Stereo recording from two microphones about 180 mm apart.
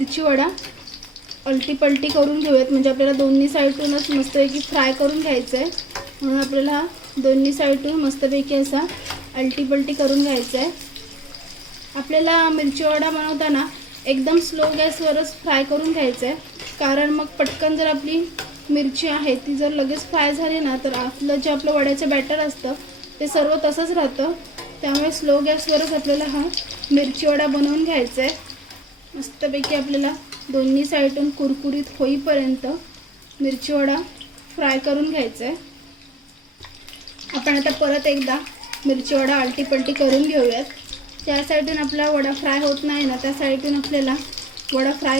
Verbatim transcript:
मिरची वडा अलटी पलटी करून घेऊयात, म्हणजे आपल्याला दोन्ही साईडूनच मस्तपैकी फ्राय करून घ्यायचं आहे. म्हणून आपल्याला दोन्ही साईडून मस्तपैकी असा अलटी पलटी करून घ्यायचं आहे. आपल्याला मिरची वडा बनवताना एकदम स्लो गॅसवरच फ्राय करून घ्यायचं आहे, कारण मग पटकन जर आपली मिरची आहे ती जर लगेच फ्राय झाली ना तर आपलं जे आपलं वड्याचं बॅटर असतं ते सर्व तसंच राहतं. त्यामुळे स्लो गॅसवरच आपल्याला हा मिरची वडा बनवून घ्यायचा आहे. मस्तपैकी आपल्याला दोन्ही साईडून कुरकुरीत होईपर्यंत मिरची वडा फ्राय करून घ्यायचा आहे. आपण आता परत एकदा मिरची वडा आलटी पलटी करून घेऊयात. त्या साईडून आपला वडा फ्राय होत नाही ना त्या साईडून आपल्याला वडा फ्राय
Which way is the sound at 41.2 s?
45° right (ahead or behind).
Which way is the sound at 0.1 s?
30° right (ahead or behind).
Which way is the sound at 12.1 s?
35° right (ahead or behind).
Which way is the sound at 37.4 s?
45° right (ahead or behind).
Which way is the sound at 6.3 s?
35° right (ahead or behind).